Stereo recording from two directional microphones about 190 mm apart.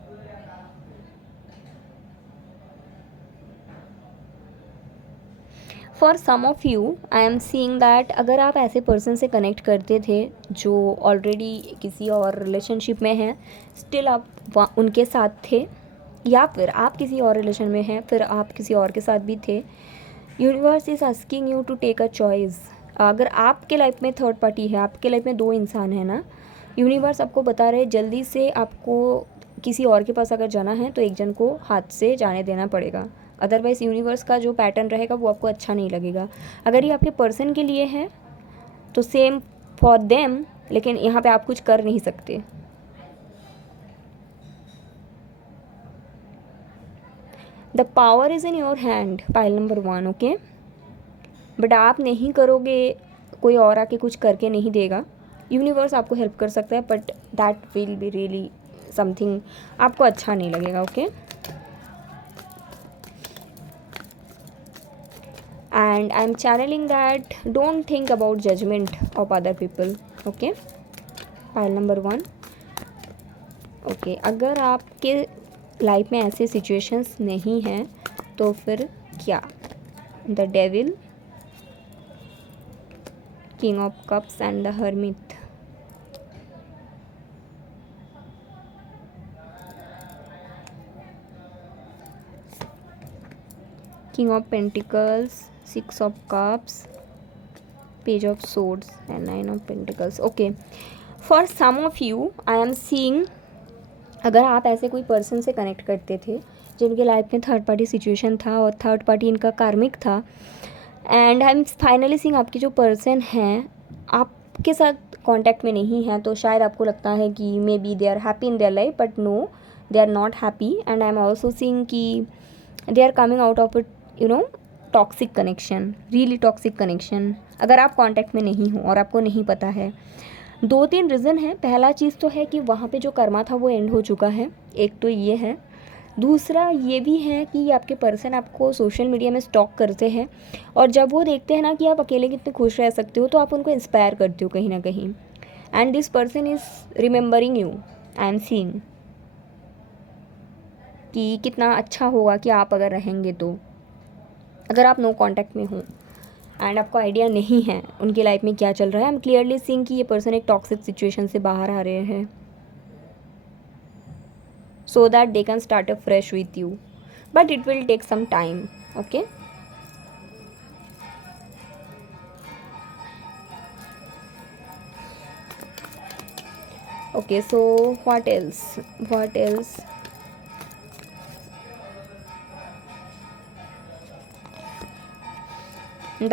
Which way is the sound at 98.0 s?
45° right (ahead or behind).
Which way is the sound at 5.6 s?
55° right (ahead or behind).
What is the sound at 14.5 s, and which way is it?
A woman's voice, 50° right (ahead or behind).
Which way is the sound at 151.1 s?
40° right (ahead or behind).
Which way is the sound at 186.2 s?
45° right (ahead or behind).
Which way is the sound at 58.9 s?
25° right (ahead or behind).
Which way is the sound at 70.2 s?
40° right (ahead or behind).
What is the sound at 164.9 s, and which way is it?
A woman's voice, 40° right (ahead or behind).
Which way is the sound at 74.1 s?
35° right (ahead or behind).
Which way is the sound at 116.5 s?
20° right (ahead or behind).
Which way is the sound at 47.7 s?
35° right (ahead or behind).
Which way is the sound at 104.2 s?
40° right (ahead or behind).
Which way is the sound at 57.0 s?
30° right (ahead or behind).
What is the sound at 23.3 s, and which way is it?
A woman's voice, 45° right (ahead or behind).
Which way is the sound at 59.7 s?
40° right (ahead or behind).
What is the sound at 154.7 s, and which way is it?
A woman's voice, 50° right (ahead or behind).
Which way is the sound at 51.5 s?
40° right (ahead or behind).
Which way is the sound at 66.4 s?
40° right (ahead or behind).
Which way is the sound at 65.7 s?
35° right (ahead or behind).